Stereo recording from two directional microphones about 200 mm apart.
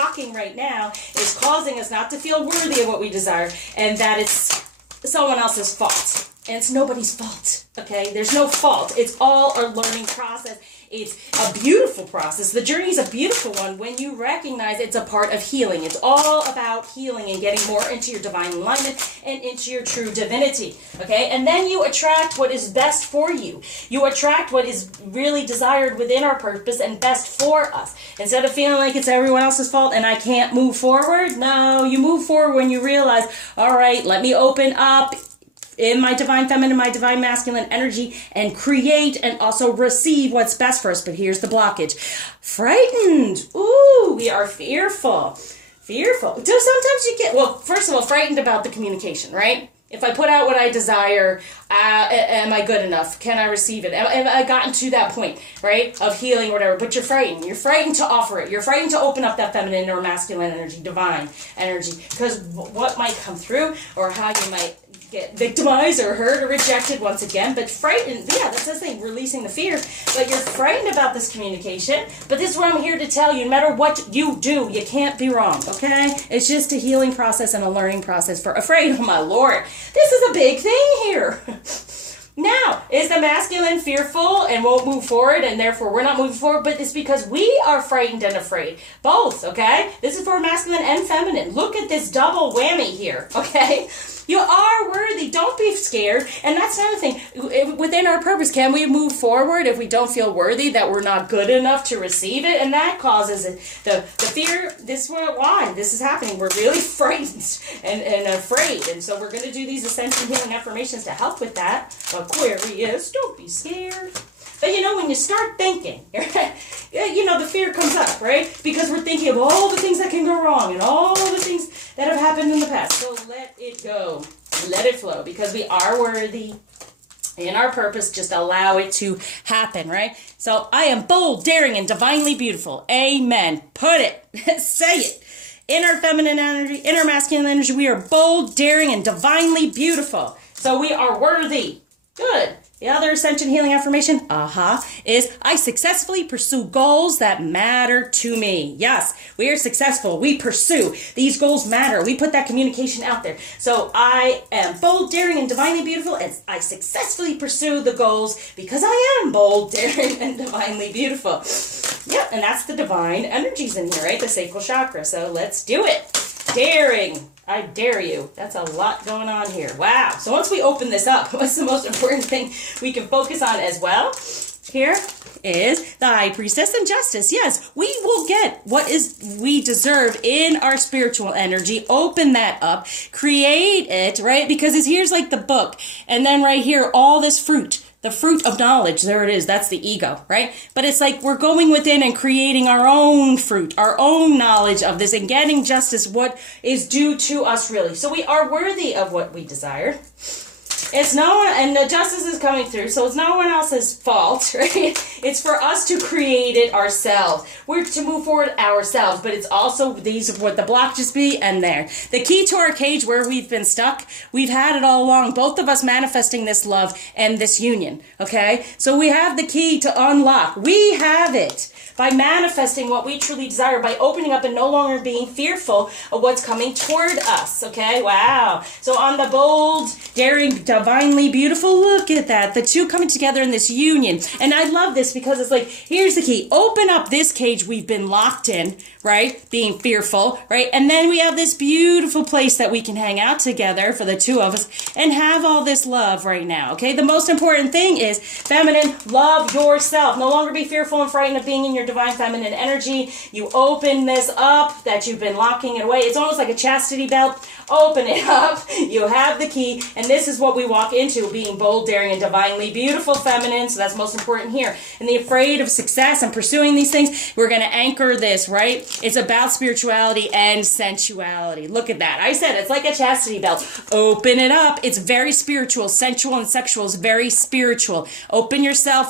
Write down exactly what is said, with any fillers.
blocking right now is causing us not to feel worthy of what we desire, and that it's someone else's fault. And it's nobody's fault, okay? There's no fault. It's all a learning process. It's a beautiful process. The journey is a beautiful one when you recognize it's a part of healing. It's all about healing and getting more into your divine alignment and into your true divinity, okay? And then you attract what is best for you. You attract what is really desired within our purpose and best for us. Instead of feeling like it's everyone else's fault and I can't move forward, no, you move forward when you realize, all right, let me open up in my divine feminine, my divine masculine energy, and create and also receive what's best for us. But here's the blockage. Frightened. Ooh, we are fearful. Fearful. Do sometimes you get, well, first of all, frightened about the communication, right? If I put out what I desire, uh, am I good enough? Can I receive it? Have I gotten to that point, right, of healing or whatever? But you're frightened. You're frightened to offer it. You're frightened to open up that feminine or masculine energy, divine energy, because what might come through or how you might get victimized or hurt or rejected once again. But frightened, yeah, that's the thing, releasing the fear. But you're frightened about this communication. But this is what I'm here to tell you. No matter what you do, you can't be wrong, okay? It's just a healing process and a learning process for afraid. Oh, my Lord. This is a big thing here. Now, is the masculine fearful and won't move forward, and therefore we're not moving forward? But it's because we are frightened and afraid. Both, okay? This is for masculine and feminine. Look at this double whammy here, okay? You are worthy. Don't be scared. And that's another thing. Within our purpose, can we move forward if we don't feel worthy, that we're not good enough to receive it? And that causes it. The, the fear, this is why this is happening. We're really frightened and, and afraid. And so we're going to do these ascension healing affirmations to help with that. Aquarius, don't be scared. But you know, when you start thinking, you know, the fear comes up, right? Because we're thinking of all the things that can go wrong and all the things that have happened in the past. So let it go. Let it flow, because we are worthy in our purpose. Just allow it to happen, right? So I am bold, daring, and divinely beautiful. Amen. Put it. Say it. Inner feminine energy, inner masculine energy. We are bold, daring, and divinely beautiful. So we are worthy. Good. The other ascension healing affirmation, uh-huh, is I successfully pursue goals that matter to me. Yes, we are successful. We pursue. These goals matter. We put that communication out there. So I am bold, daring, and divinely beautiful, and I successfully pursue the goals because I am bold, daring, and divinely beautiful. Yep, and that's the divine energies in here, right? The sacral chakra. So let's do it. Daring. I dare you. That's a lot going on here. Wow. So once we open this up, what's the most important thing we can focus on as well? Here is the High Priestess and Justice. Yes, we will get what is we deserve in our spiritual energy. Open that up. Create it, right? Because it's, here's like the book. And then right here, all this fruit. The fruit of knowledge, there it is. That's the ego, right? But it's like we're going within and creating our own fruit, our own knowledge of this, and getting justice, what is due to us, really. So we are worthy of what we desire. It's no one, and the justice is coming through, so it's no one else's fault, right? It's for us to create it ourselves. We're to move forward ourselves, but it's also these what the blockages be, and there. The key to our cage where we've been stuck, we've had it all along, both of us manifesting this love and this union, okay? So we have the key to unlock. We have it by manifesting what we truly desire, by opening up and no longer being fearful of what's coming toward us, okay? Wow. So on the bold, daring, divinely beautiful, look at that. The two coming together in this union. And I love this because it's like, here's the key. Open up this cage we've been locked in, right? Being fearful, right? And then we have this beautiful place that we can hang out together for the two of us and have all this love right now, okay? The most important thing is, feminine, love yourself. No longer be fearful and frightened of being in your divine feminine energy. You open this up that you've been locking it away. It's almost like a chastity belt. Open it up. You have the key. And this is what we walk into, being bold, daring, and divinely beautiful, feminine. So that's most important here. And the afraid of success and pursuing these things, we're going to anchor this, right? It's about spirituality and sensuality. Look at that. I said it's like a chastity belt. Open it up. It's very spiritual. Sensual and sexual is very spiritual. Open yourself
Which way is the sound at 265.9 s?
45° right (ahead or behind).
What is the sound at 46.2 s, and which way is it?
Speech, 50° right (ahead or behind).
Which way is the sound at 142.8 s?
45° right (ahead or behind).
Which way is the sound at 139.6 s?
45° right (ahead or behind).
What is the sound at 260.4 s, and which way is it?
Speech, 50° right (ahead or behind).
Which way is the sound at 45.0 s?
45° right (ahead or behind).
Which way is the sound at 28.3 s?
40° right (ahead or behind).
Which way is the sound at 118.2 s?
45° right (ahead or behind).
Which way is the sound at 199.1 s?
45° right (ahead or behind).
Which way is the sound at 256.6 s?
40° right (ahead or behind).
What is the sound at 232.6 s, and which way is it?
Speech, 40° right (ahead or behind).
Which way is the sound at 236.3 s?
45° right (ahead or behind).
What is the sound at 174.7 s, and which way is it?
Speech, 50° right (ahead or behind).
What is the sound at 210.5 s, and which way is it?
Speech, 50° right (ahead or behind).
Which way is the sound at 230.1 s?
50° right (ahead or behind).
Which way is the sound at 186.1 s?
35° right (ahead or behind).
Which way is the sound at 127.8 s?
40° right (ahead or behind).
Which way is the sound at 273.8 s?
45° right (ahead or behind).